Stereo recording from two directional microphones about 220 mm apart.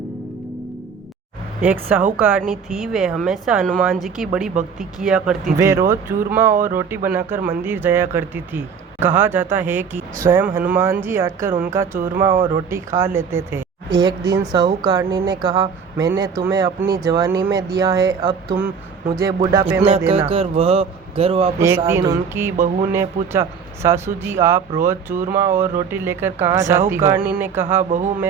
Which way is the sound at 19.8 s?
25° right (ahead or behind).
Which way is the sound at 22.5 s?
30° right (ahead or behind).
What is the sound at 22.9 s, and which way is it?
A woman's voice, 10° right (ahead or behind).